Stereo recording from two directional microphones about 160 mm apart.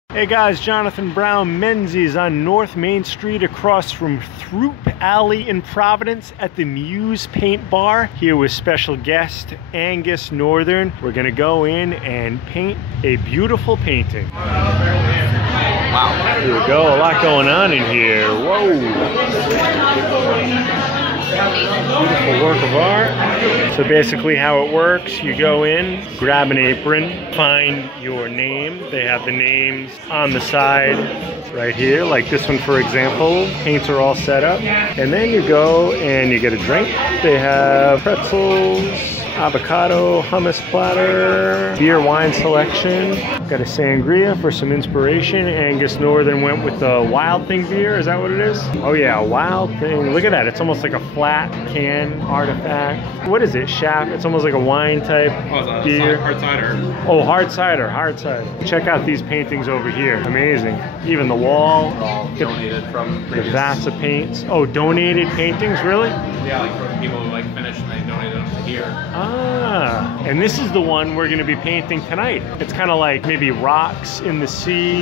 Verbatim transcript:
Hey guys, Jonathan Brown, Menzies on North Main Street across from Throop Alley in Providence at the Muse Paint Bar. Here with special guest Angus Northern. We're gonna go in and paint a beautiful painting. Wow. Here we go, a lot going on in here. Whoa. Beautiful work of art. So basically how it works, you go in, grab an apron, find your name. They have the names on the side right here, like this one for example. Paints are all set up. And then you go and you get a drink. They have pretzels, avocado, hummus platter, beer wine selection. Got a sangria for some inspiration. Angus Northern went with the Wild Thing beer. Is that what it is? Oh yeah, Wild Thing. Look at that. It's almost like a flat can artifact. What is it? Shaft? It's almost like a wine type oh, beer. Hard cider. Oh, hard cider. Hard cider. Check out these paintings over here. Amazing. Even the wall. All donated from the vats of paints. Oh, donated paintings? Really? Yeah, like from people who like finished and they donated them to here. Ah, and this is the one we're going to be painting tonight. It's kind of like maybe rocks in the sea.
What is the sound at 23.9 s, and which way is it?
Speech, 10° left (ahead or behind).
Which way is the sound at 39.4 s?
10° left (ahead or behind).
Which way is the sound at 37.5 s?
10° left (ahead or behind).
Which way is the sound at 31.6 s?
5° left (ahead or behind).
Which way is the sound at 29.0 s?
20° left (ahead or behind).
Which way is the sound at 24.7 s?
Centre (ahead or behind).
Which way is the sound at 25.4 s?
15° left (ahead or behind).